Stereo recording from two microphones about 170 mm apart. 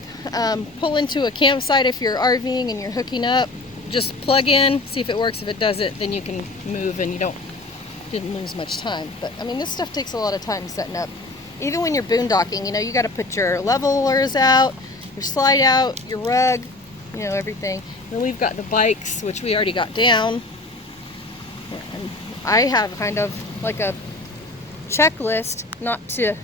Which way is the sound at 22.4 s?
20° left (ahead or behind).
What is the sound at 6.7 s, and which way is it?
Speech, 50° left (ahead or behind).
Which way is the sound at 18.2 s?
50° left (ahead or behind).